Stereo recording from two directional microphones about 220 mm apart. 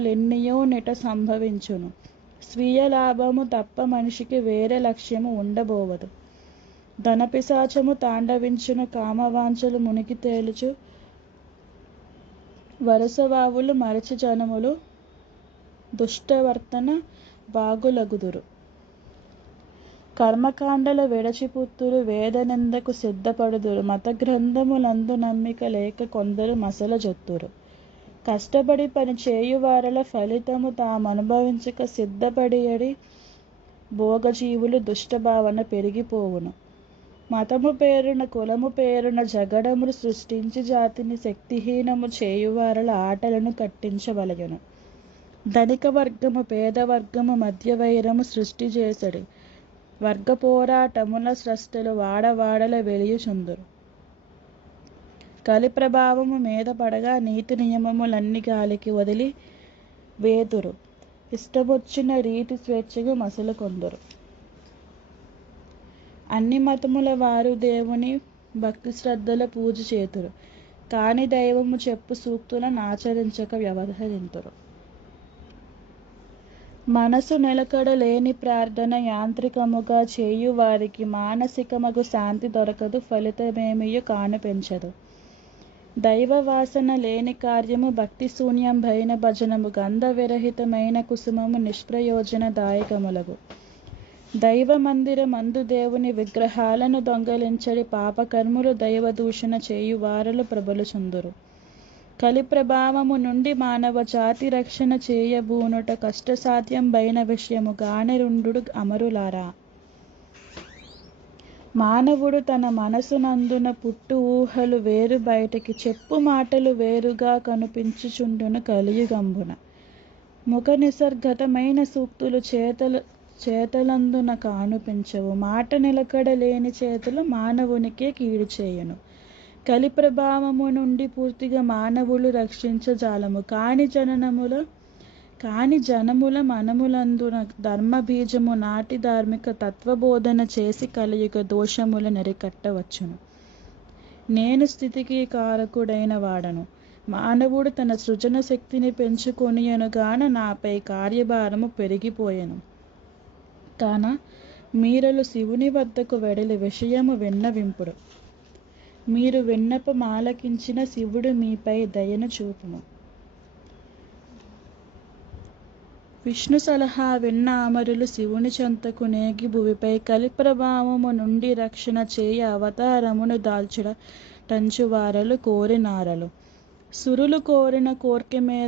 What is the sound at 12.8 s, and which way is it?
Speech, 45° right (ahead or behind).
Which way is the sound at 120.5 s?
35° right (ahead or behind).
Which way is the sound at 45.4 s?
45° right (ahead or behind).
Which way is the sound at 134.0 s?
45° right (ahead or behind).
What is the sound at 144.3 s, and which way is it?
A woman's voice, 50° right (ahead or behind).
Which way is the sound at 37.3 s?
35° right (ahead or behind).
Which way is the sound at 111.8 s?
35° right (ahead or behind).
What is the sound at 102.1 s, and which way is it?
Speech, 45° right (ahead or behind).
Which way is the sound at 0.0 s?
50° right (ahead or behind).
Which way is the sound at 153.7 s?
50° right (ahead or behind).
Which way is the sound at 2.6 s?
45° right (ahead or behind).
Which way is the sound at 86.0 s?
45° right (ahead or behind).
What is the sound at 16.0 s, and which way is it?
Speech, 45° right (ahead or behind).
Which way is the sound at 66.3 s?
40° right (ahead or behind).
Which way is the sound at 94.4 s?
40° right (ahead or behind).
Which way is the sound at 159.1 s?
40° right (ahead or behind).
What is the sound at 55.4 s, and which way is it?
A woman's voice, 45° right (ahead or behind).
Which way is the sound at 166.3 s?
45° right (ahead or behind).